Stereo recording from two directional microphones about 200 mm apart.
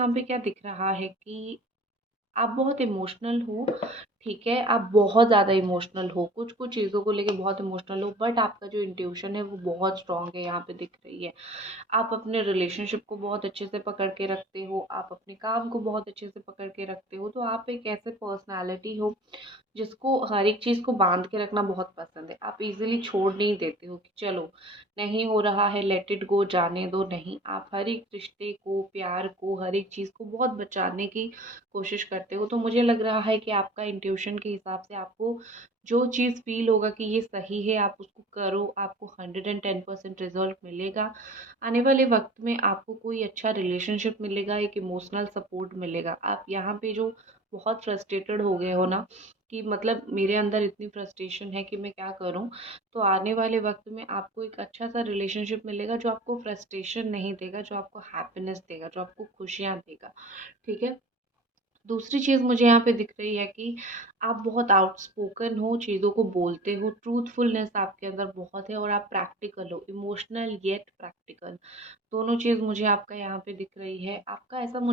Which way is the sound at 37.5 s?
35° right (ahead or behind).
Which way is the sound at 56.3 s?
35° right (ahead or behind).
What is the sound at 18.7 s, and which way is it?
Speech, 15° right (ahead or behind).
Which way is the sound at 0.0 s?
35° right (ahead or behind).